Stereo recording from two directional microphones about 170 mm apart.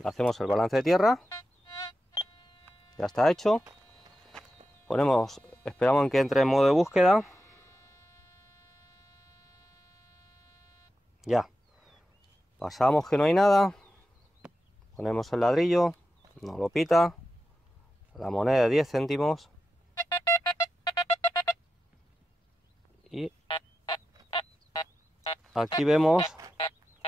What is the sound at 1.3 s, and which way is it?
Music, 20° left (ahead or behind).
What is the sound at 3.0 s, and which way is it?
Speech, centre (ahead or behind).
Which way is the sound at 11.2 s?
Centre (ahead or behind).